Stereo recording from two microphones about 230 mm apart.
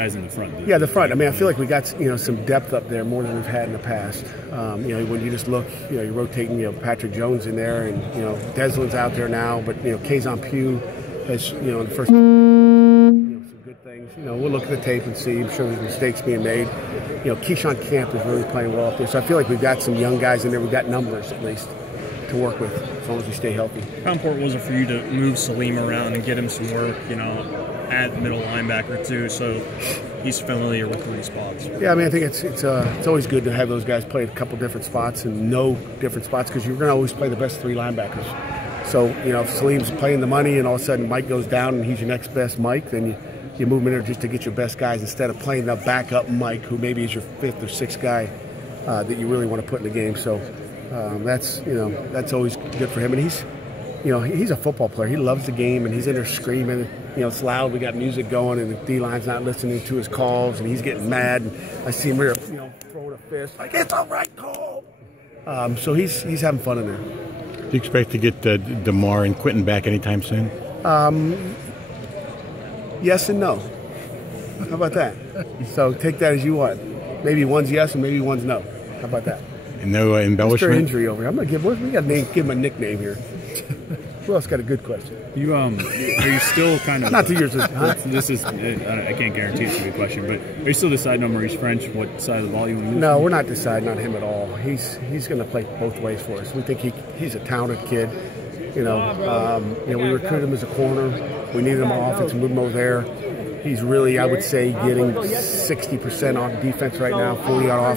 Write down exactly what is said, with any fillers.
Guys in the front. Dude. Yeah, the front. I mean, I feel like we got you know some depth up there more than we've had in the past. Um, you know, when you just look, you know, you're rotating, you know, Patrick Jones in there, and you know, Deslin's out there now, but you know, Kayzon Pugh has, you know, in the first, you know, some good things. You know, we'll look at the tape and see. I'm sure there's mistakes being made. You know, Keyshawn Camp is really playing well up there, so I feel like we've got some young guys in there. We've got numbers at least to work with as long as we stay healthy. How important was it for you to move Salim around and get him some work? You know, at middle linebacker too, so he's familiar with three spots. Yeah, I mean, I think it's it's uh, it's always good to have those guys play a couple different spots and know different spots, because you're going to always play the best three linebackers. So you know, if Salim's playing the money and all of a sudden Mike goes down and he's your next best Mike, then you, you move him in there just to get your best guys instead of playing the backup Mike, who maybe is your fifth or sixth guy uh, that you really want to put in the game. So um, that's you know that's always good for him, and he's. You know, he's a football player. He loves the game, and he's in there screaming. You know, it's loud. We got music going, and the D-line's not listening to his calls, and he's getting mad. And I see him here, you know, throwing a fist, like, it's a right call. Um, so he's he's having fun in there. Do you expect to get uh, DeMar and Quentin back anytime soon? Um, yes and no. How about that? So take that as you want. Maybe one's yes and maybe one's no. How about that? And no uh, embellishment? Mister Injury over here. I'm gonna give. We got to name, give him a nickname here. Who else got a good question? You um, are you still kind of not to yours? Huh? This is uh, I can't guarantee it's a good question, but are you still deciding on Maurice French what side of the ball you want to move? No, we're not deciding on him at all. He's he's going to play both ways for us. We think he he's a talented kid. You know, um, you know, we recruited him as a corner. We needed him on offense and move him over there. He's really, I would say, getting sixty percent on defense right now, forty on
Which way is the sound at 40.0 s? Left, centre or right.
Centre.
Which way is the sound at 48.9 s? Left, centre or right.
Centre.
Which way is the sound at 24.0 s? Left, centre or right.
Left.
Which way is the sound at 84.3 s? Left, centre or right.
Centre.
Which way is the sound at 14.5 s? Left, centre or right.
Centre.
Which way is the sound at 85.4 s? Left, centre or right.
Right.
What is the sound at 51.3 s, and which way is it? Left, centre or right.
A man's voice, centre.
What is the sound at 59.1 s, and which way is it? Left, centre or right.
Speech, centre.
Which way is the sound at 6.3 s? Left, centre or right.
Centre.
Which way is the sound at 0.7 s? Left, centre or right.
Centre.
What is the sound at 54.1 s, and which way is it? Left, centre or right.
A man's voice, centre.